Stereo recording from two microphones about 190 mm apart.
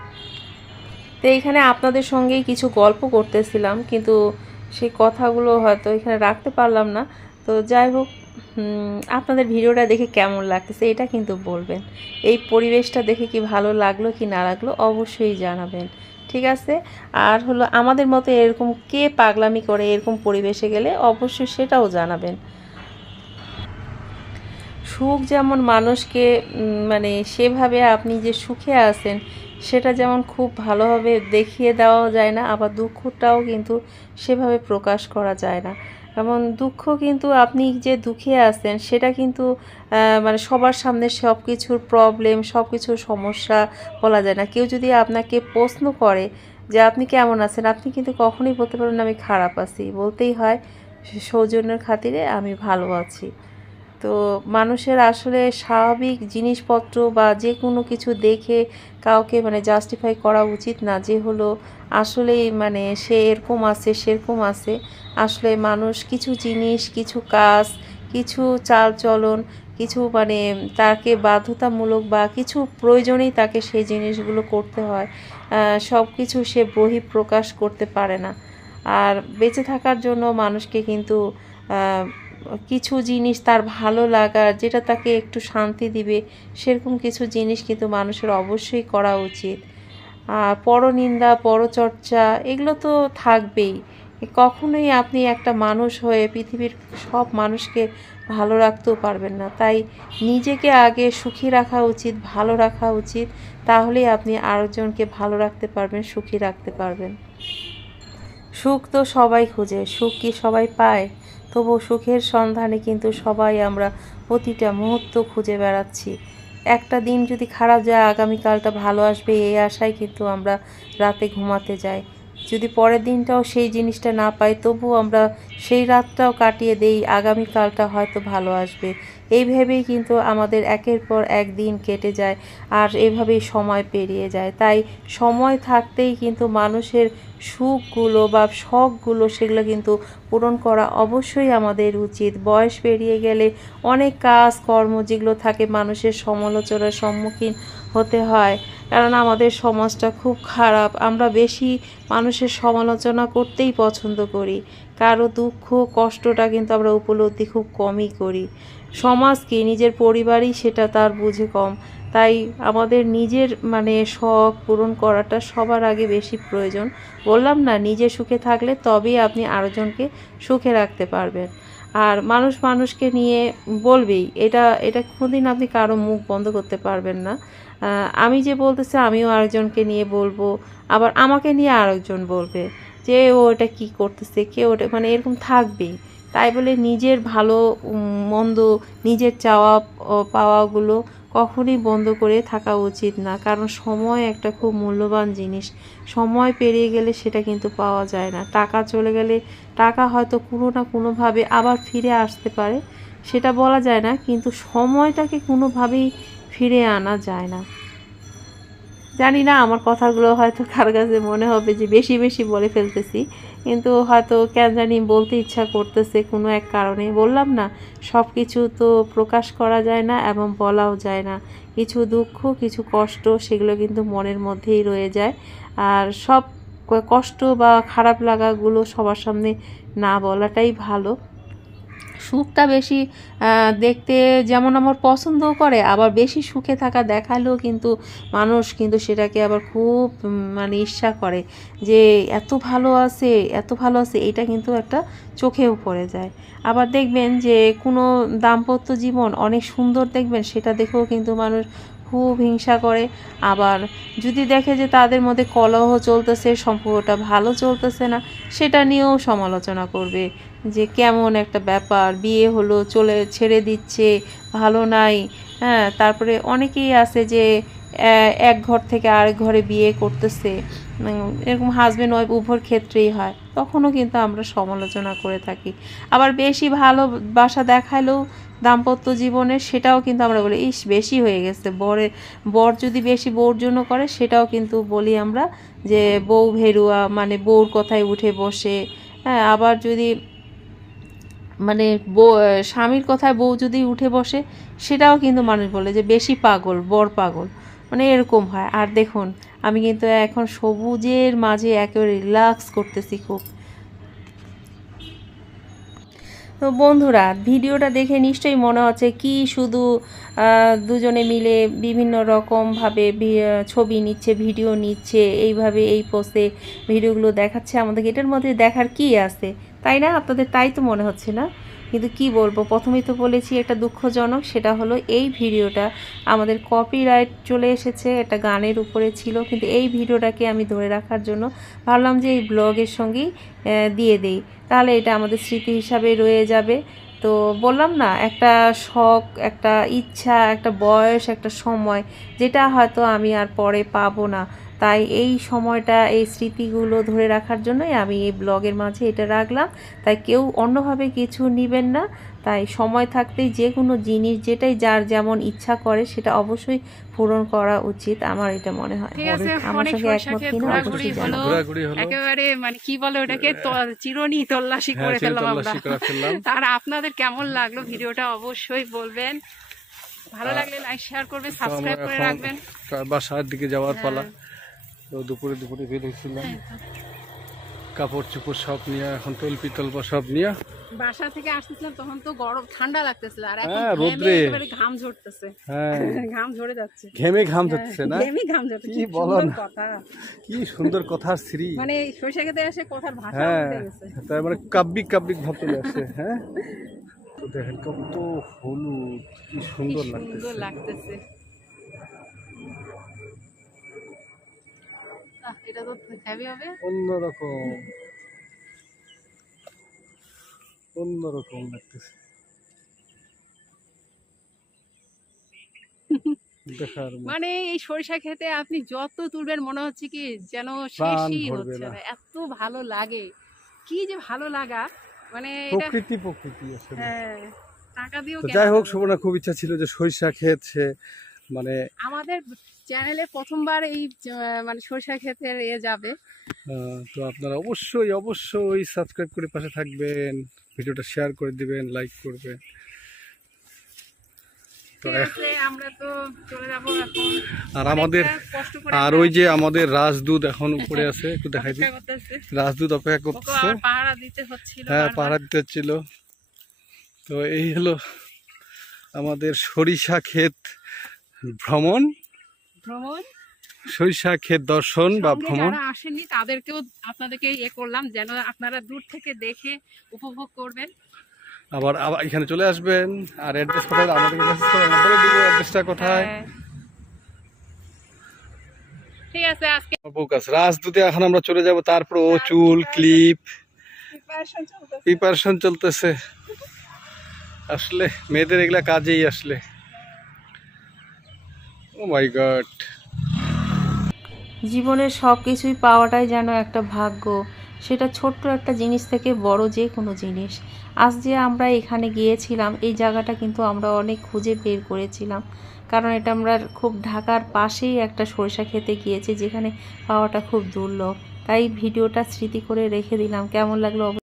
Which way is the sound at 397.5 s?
15° left (ahead or behind).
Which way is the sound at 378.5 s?
5° right (ahead or behind).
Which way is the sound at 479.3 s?
5° left (ahead or behind).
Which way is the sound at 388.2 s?
30° left (ahead or behind).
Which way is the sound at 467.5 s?
20° left (ahead or behind).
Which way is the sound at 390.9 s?
15° right (ahead or behind).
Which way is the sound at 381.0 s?
20° left (ahead or behind).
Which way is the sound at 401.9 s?
5° right (ahead or behind).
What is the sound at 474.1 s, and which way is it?
Speech, 15° left (ahead or behind).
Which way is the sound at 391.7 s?
30° left (ahead or behind).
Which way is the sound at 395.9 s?
5° left (ahead or behind).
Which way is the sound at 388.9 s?
10° right (ahead or behind).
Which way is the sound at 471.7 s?
10° right (ahead or behind).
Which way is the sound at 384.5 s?
25° left (ahead or behind).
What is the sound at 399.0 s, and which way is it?
Speech, 25° right (ahead or behind).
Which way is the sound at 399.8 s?
Centre (ahead or behind).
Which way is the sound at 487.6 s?
5° left (ahead or behind).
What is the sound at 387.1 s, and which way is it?
Speech, 15° right (ahead or behind).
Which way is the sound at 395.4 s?
5° right (ahead or behind).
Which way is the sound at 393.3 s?
5° left (ahead or behind).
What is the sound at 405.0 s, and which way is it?
Speech, 20° left (ahead or behind).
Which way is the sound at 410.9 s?
15° left (ahead or behind).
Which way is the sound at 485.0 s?
Centre (ahead or behind).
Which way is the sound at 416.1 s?
5° left (ahead or behind).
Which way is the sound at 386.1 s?
10° left (ahead or behind).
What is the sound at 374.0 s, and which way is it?
Speech, centre (ahead or behind).